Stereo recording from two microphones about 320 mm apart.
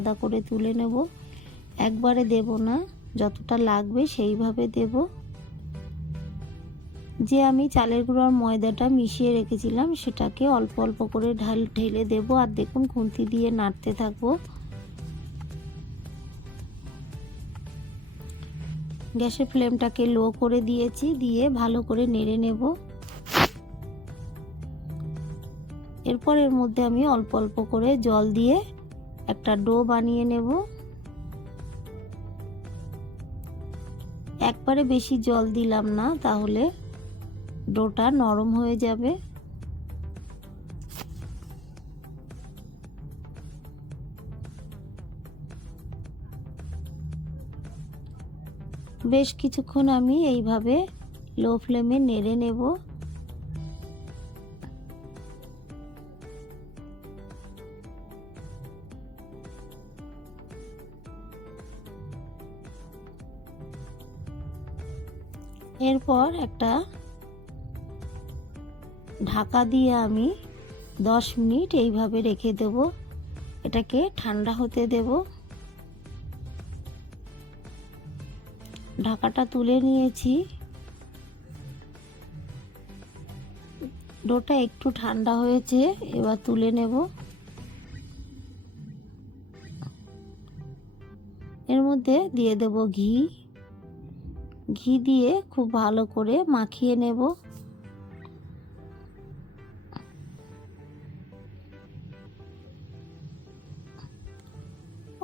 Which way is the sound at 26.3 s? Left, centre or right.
Centre.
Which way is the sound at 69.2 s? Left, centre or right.
Centre.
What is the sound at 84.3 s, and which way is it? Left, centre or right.
A woman's voice, centre.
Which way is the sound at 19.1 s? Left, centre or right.
Centre.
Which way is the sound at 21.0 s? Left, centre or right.
Left.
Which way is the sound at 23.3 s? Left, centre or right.
Centre.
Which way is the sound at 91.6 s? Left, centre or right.
Centre.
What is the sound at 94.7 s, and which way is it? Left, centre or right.
A woman's voice, centre.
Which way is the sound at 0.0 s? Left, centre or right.
Centre.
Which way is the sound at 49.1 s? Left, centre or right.
Centre.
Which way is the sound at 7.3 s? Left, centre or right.
Centre.